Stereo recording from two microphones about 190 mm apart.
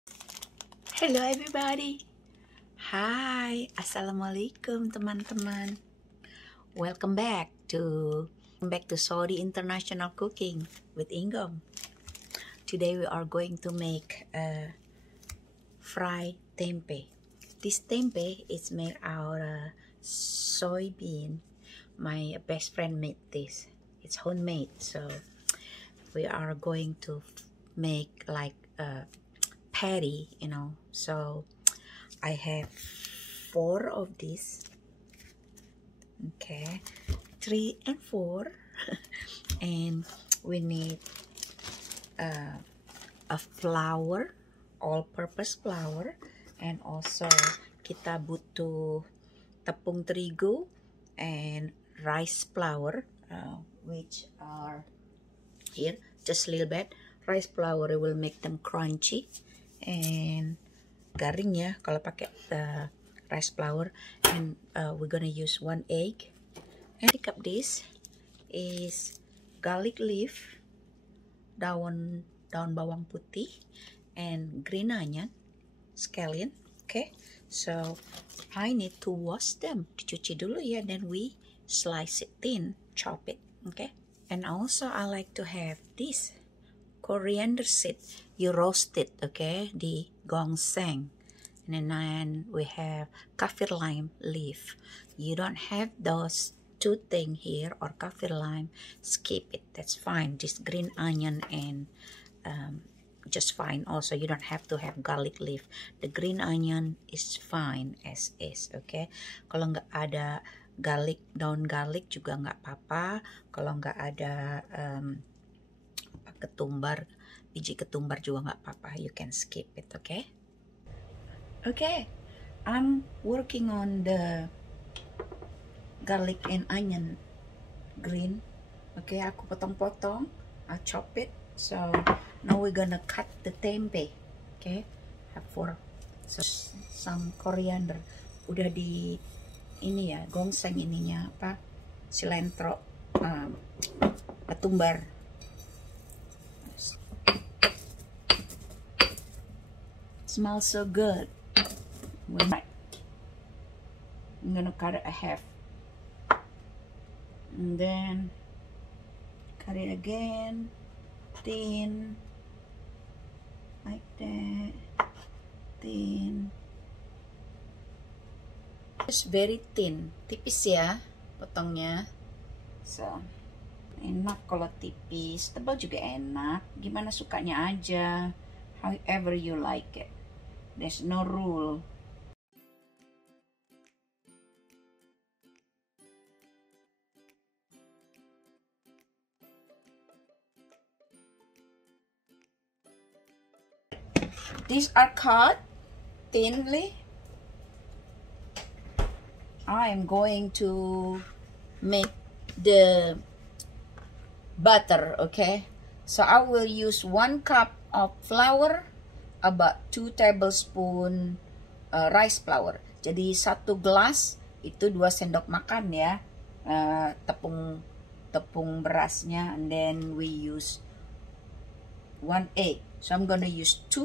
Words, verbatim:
Hello everybody. Hi, Assalamualaikum teman-teman. Welcome back to back to Saudi International Cooking with Ingom. Today we are going to make a fried tempeh. This tempeh is made out of soybean. My best friend made this. It's homemade, so we are going to make like a patty, you know. So I have four of these. Okay, three and four, and we need uh, a flour, all-purpose flour, and also kita butuh tepung terigu and rice flour, uh, which are here just a little bit. Rice flour will make them crunchy and garing ya kalau pakai the rice flour. And uh, we're gonna use one egg, and pick up this is garlic leaf, daun daun bawang putih, and green onion scallion. Okay, so I need to wash them, dicuci dulu ya, then we slice it thin, chop it. Okay, and also I like to have this coriander seed. You roast it, okay, the gongseng. And then we have kaffir lime leaf. You don't have those two things here or kaffir lime, skip it, that's fine. Just green onion and um, just fine. Also, you don't have to have garlic leaf. The green onion is fine as is, okay. Kalau nggak ada garlic, daun garlic juga nggak apa-apa. Kalau nggak ada um, ketumbar, biji ketumbar juga nggak apa-apa. You can skip it, okay? Okay, I'm working on the garlic and onion green. Okay, aku potong-potong, I chop it. So now we're gonna cut the tempeh. Okay, have four, so some coriander. Udah di ini ya, gongseng ininya apa? Cilantro, um, ketumbar. Smells so good. I'm gonna cut it a half, and then cut it again, thin, like that, thin. Just very thin, tipis ya potongnya. So enak kalau tipis, tebal juga enak. Gimana sukanya aja, however you like it. There's no rule. These are cut thinly. I am going to make the butter, okay? So I will use one cup of flour, about two tablespoon uh, rice flour. Jadi satu gelas itu dua sendok makan ya, uh, tepung tepung berasnya, and then we use one egg. So I'm gonna use two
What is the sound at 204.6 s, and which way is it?
Speech, 25° left (ahead or behind).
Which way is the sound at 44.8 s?
5° left (ahead or behind).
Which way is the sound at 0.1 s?
5° left (ahead or behind).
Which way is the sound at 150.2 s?
5° left (ahead or behind).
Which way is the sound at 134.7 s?
5° left (ahead or behind).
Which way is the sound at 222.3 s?
15° left (ahead or behind).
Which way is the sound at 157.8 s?
10° left (ahead or behind).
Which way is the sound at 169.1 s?
20° left (ahead or behind).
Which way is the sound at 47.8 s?
5° left (ahead or behind).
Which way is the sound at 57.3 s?
15° left (ahead or behind).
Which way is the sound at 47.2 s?
20° left (ahead or behind).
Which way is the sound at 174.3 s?
10° left (ahead or behind).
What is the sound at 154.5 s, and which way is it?
Speech, 15° left (ahead or behind).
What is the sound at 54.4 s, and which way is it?
Speech, 20° right (ahead or behind).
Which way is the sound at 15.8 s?
Centre (ahead or behind).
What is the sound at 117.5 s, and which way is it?
Speech, centre (ahead or behind).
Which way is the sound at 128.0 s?
15° left (ahead or behind).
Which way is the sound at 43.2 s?
Centre (ahead or behind).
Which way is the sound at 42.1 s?
5° left (ahead or behind).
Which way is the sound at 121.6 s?
10° left (ahead or behind).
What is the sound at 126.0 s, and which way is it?
A woman's voice, 10° left (ahead or behind).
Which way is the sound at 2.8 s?
Centre (ahead or behind).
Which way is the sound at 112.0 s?
5° left (ahead or behind).